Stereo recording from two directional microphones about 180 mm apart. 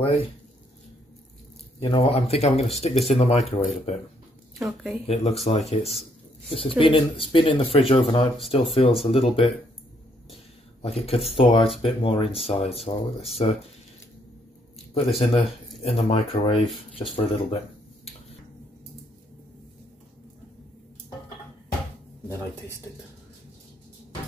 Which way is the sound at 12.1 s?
30° left (ahead or behind).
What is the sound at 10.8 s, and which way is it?
Speech, 35° left (ahead or behind).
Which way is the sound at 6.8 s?
30° left (ahead or behind).